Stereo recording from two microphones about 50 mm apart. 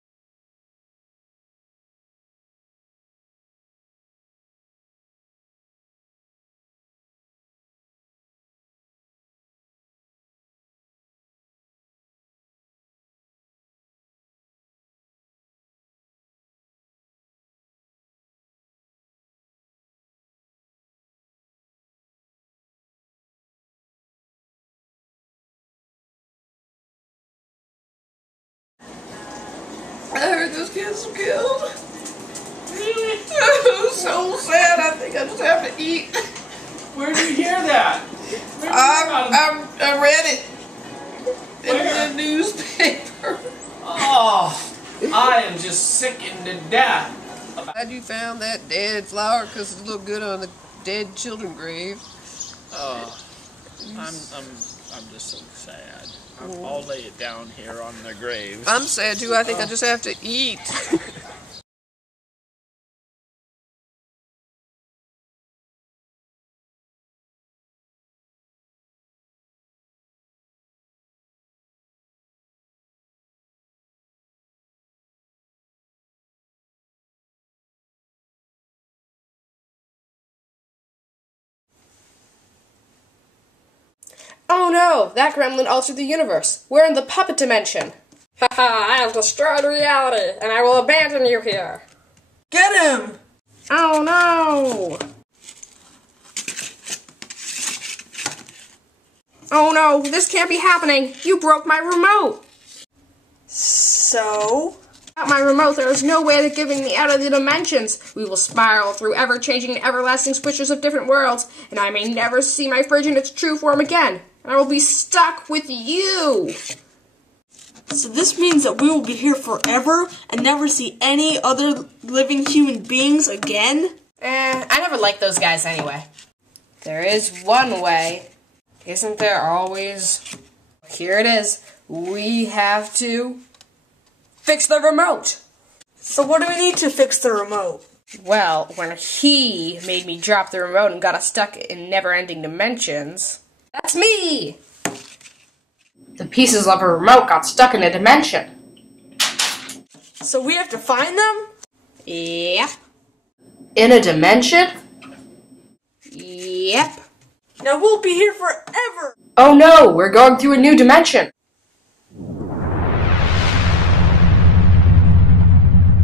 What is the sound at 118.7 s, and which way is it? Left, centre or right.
Speech, centre.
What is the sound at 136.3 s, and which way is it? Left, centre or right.
Speech, left.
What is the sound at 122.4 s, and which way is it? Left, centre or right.
Speech, centre.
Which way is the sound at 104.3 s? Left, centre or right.
Centre.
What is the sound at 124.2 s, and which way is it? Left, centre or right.
Speech, right.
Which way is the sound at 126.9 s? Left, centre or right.
Right.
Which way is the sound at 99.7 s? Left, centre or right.
Centre.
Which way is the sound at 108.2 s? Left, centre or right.
Left.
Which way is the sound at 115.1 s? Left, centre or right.
Left.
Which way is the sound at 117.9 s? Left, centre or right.
Centre.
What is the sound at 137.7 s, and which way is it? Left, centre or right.
Speech, centre.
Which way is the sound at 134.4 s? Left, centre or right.
Right.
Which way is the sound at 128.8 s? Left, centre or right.
Right.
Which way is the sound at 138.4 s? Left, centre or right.
Right.